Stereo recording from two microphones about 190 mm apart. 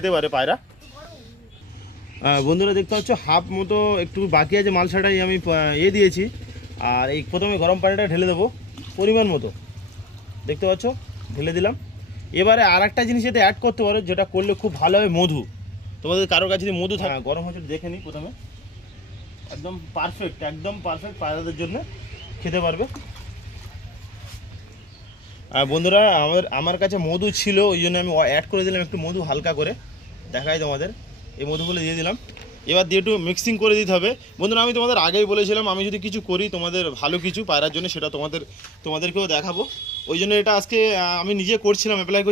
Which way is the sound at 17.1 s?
60° left (ahead or behind).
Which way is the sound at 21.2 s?
40° left (ahead or behind).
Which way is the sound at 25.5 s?
40° left (ahead or behind).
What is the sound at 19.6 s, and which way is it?
Speech, 35° left (ahead or behind).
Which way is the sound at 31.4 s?
60° left (ahead or behind).